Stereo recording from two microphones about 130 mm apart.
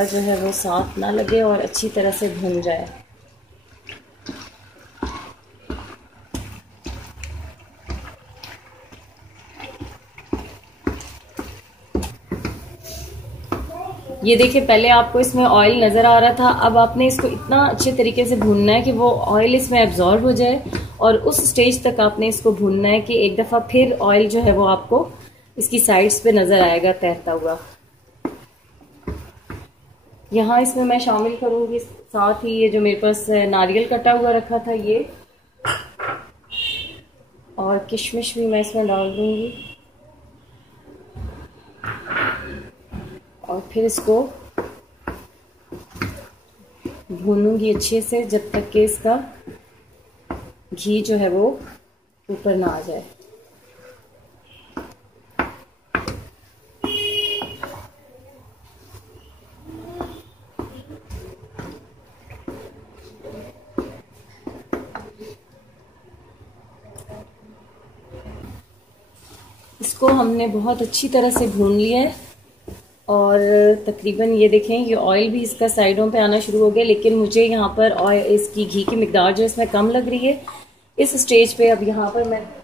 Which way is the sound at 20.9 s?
45° left (ahead or behind).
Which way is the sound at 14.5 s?
50° left (ahead or behind).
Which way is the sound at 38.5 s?
60° left (ahead or behind).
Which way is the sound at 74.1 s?
55° left (ahead or behind).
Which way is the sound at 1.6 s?
55° left (ahead or behind).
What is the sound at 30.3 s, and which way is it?
A woman's voice, 55° left (ahead or behind).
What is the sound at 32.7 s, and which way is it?
A woman's voice, 60° left (ahead or behind).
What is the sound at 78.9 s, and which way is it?
A woman's voice, 50° left (ahead or behind).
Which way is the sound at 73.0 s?
45° left (ahead or behind).